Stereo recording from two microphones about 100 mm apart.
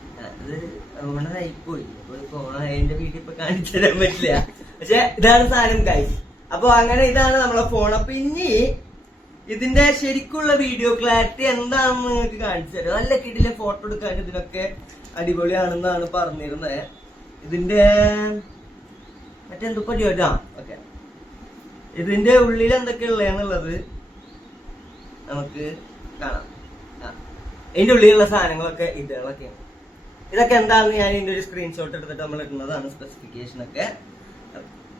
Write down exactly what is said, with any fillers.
അത് ഓണായിപ്പോയി. അതിന്റെ വീട്ടിൽ ഇപ്പൊ കാണിച്ചു തരാൻ പറ്റില്ല. പക്ഷെ ഇതാണ് സാധനം ഗൈസ്. അപ്പൊ അങ്ങനെ ഇതാണ് നമ്മളെ ഫോൺ. അപ്പൊ ഇനി ഇതിന്റെ ശരിക്കുള്ള വീഡിയോ ക്ലാരിറ്റി എന്താണെന്ന് നിങ്ങൾക്ക് കാണിച്ചു തരാം. നല്ല കിടിലെ ഫോട്ടോ എടുക്കാൻ ഇതിനൊക്കെ അടിപൊളിയാണെന്നാണ് പറഞ്ഞിരുന്നത്. ഇതിന്റെ മറ്റെന്തൊക്കെ പടിയോട്ടാ ഓക്കെ. ഇതിന്റെ ഉള്ളിൽ എന്തൊക്കെ ഉള്ളതെന്നുള്ളത് നമുക്ക് കാണാം. ഇതിന്റെ ഉള്ളിലുള്ള സാധനങ്ങളൊക്കെ ഇതുകളൊക്കെയാണ്. ഇതൊക്കെ എന്താണെന്ന് ഞാൻ ഇതിന്റെ ഒരു സ്ക്രീൻഷോട്ട് എടുത്തിട്ട് നമ്മൾ ഇടുന്നതാണ്, സ്പെസിഫിക്കേഷൻ ഒക്കെ.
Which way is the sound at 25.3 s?
10° left (ahead or behind).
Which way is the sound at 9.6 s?
10° left (ahead or behind).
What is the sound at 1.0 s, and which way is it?
Speech, 15° left (ahead or behind).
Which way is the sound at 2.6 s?
10° left (ahead or behind).